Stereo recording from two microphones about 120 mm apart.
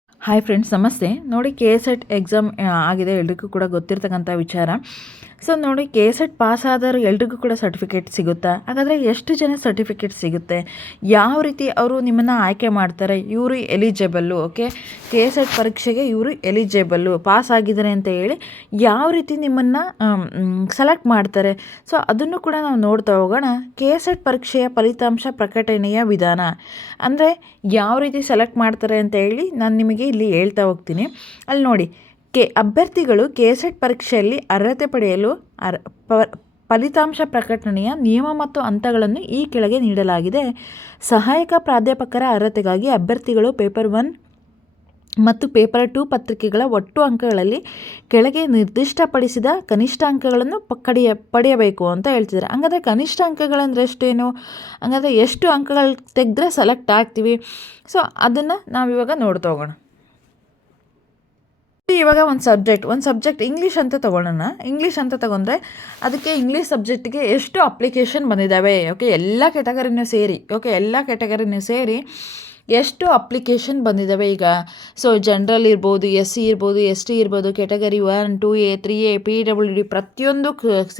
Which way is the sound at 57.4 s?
15° left (ahead or behind).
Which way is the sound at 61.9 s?
25° left (ahead or behind).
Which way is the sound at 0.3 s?
15° left (ahead or behind).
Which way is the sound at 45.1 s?
25° left (ahead or behind).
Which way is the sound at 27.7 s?
10° left (ahead or behind).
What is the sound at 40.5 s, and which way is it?
Speech, 25° left (ahead or behind).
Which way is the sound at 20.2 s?
15° left (ahead or behind).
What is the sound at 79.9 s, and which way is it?
A woman's voice, 25° left (ahead or behind).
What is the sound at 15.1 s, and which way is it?
Speech, 20° left (ahead or behind).